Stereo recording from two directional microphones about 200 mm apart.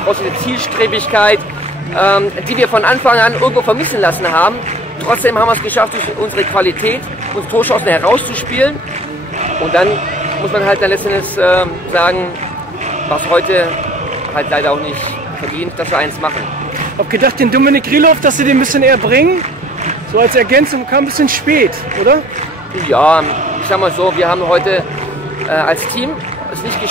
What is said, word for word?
große Zielstrebigkeit, ähm, die wir von Anfang an irgendwo vermissen lassen haben. Trotzdem haben wir es geschafft, durch unsere Qualität uns Torchancen herauszuspielen. Und dann muss man halt dann letztendlich äh, sagen, was heute halt leider auch nicht verdient, dass wir eins machen. Ich habe gedacht, den Dominik Krylov, dass sie den ein bisschen eher bringen. So als Ergänzung kam ein bisschen spät, oder? Ja, ich sag mal so, wir haben heute äh, als Team es nicht geschafft.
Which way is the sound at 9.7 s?
5° left (ahead or behind).